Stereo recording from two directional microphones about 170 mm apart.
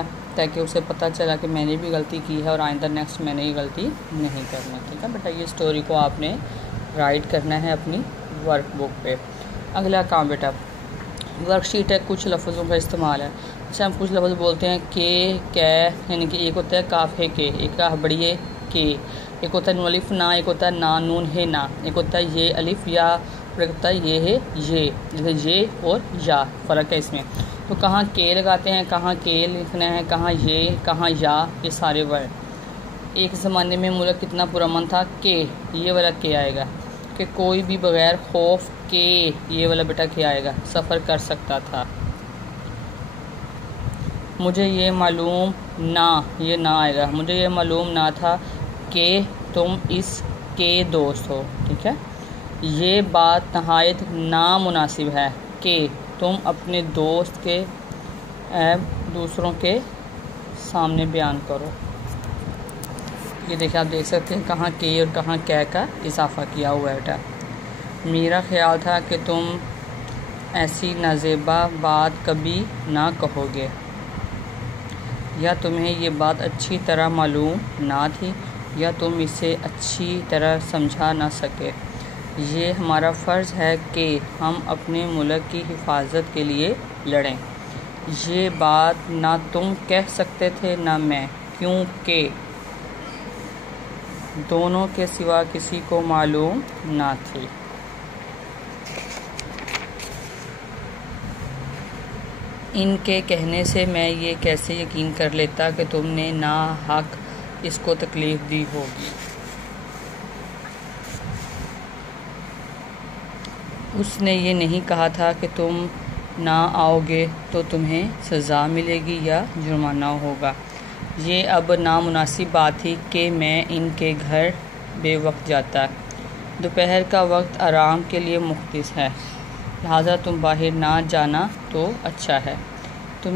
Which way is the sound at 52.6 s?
5° left (ahead or behind).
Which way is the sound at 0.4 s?
5° left (ahead or behind).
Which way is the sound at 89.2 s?
5° left (ahead or behind).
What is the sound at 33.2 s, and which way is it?
Speech, 10° left (ahead or behind).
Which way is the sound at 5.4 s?
5° left (ahead or behind).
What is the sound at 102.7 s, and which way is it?
Speech, 5° left (ahead or behind).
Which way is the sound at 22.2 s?
5° left (ahead or behind).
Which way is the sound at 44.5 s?
5° left (ahead or behind).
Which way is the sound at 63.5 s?
5° left (ahead or behind).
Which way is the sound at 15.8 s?
5° left (ahead or behind).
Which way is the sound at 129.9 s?
5° left (ahead or behind).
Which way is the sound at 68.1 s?
5° left (ahead or behind).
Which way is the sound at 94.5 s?
10° left (ahead or behind).